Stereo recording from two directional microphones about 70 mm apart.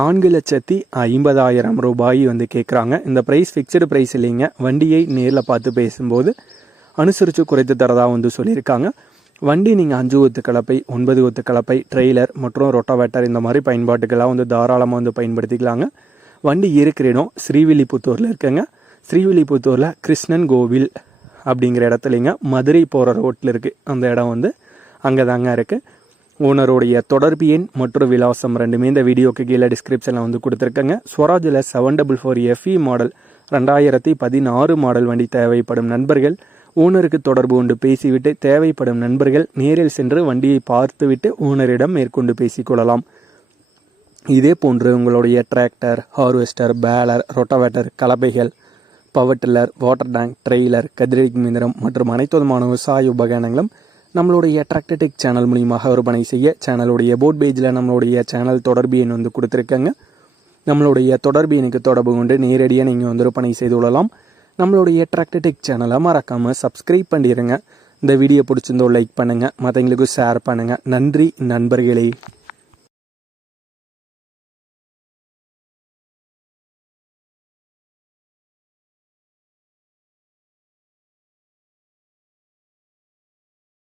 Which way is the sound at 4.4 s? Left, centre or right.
Right.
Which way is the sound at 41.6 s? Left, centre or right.
Right.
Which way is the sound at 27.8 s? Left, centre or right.
Right.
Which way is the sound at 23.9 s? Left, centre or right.
Right.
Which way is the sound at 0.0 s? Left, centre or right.
Right.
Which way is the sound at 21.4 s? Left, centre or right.
Right.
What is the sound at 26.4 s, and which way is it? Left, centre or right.
Speech, right.